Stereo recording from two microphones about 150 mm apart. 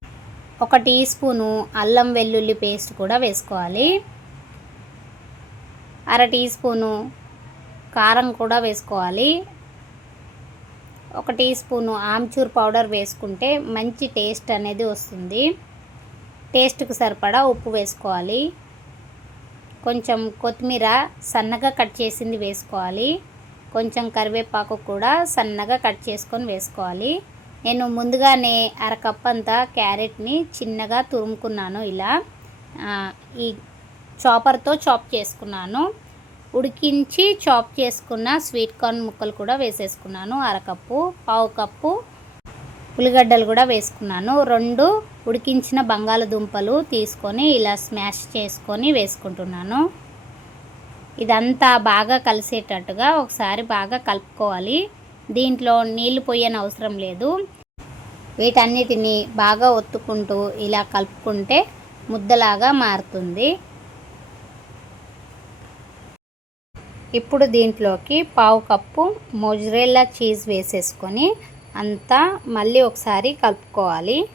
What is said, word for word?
ఒక tea spoon అల్లం వెల్లుల్లి పేస్ట్ కూడా వేసుకోవాలి. అర టీ స్పూను కారం కూడా వేసుకోవాలి. ఒక టీ స్పూను ఆమ్చూర్ పౌడర్ వేసుకుంటే మంచి టేస్ట్ అనేది వస్తుంది. టేస్ట్కి సరిపడా ఉప్పు వేసుకోవాలి. కొంచెం కొత్తిమీర సన్నగా కట్ చేసింది వేసుకోవాలి. కొంచెం కరివేపాకు కూడా సన్నగా కట్ చేసుకొని వేసుకోవాలి. నేను ముందుగానే అరకప్ అంతా క్యారెట్ని చిన్నగా తురుముకున్నాను. ఇలా ఈ చాపర్తో చాప్ చేసుకున్నాను. ఉడికించి చాప్ చేసుకున్న స్వీట్ కార్న్ ముక్కలు కూడా వేసేసుకున్నాను. అరకప్పు పావు కప్పు ఉల్లిగడ్డలు కూడా వేసుకున్నాను. రెండు ఉడికించిన బంగాళదుంపలు తీసుకొని ఇలా స్మాష్ చేసుకొని వేసుకుంటున్నాను. ఇదంతా బాగా కలిసేటట్టుగా ఒకసారి బాగా కలుపుకోవాలి. దీంట్లో నీళ్లు పోయని అవసరం లేదు. వీటన్నిటిని బాగా ఒత్తుకుంటూ ఇలా కలుపుకుంటే ముద్దలాగా మారుతుంది. ఇప్పుడు దీంట్లోకి పావు కప్పు మోజరెల్లా చీజ్ వేసేసుకొని అంతా మళ్ళీ ఒకసారి కలుపుకోవాలి.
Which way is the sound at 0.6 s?
15° right (ahead or behind).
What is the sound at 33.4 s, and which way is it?
A woman's voice, 15° right (ahead or behind).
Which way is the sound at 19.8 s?
15° right (ahead or behind).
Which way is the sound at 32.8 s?
5° right (ahead or behind).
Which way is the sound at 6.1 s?
15° right (ahead or behind).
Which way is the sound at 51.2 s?
15° right (ahead or behind).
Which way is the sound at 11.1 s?
10° right (ahead or behind).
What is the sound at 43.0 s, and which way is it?
A woman's voice, 20° right (ahead or behind).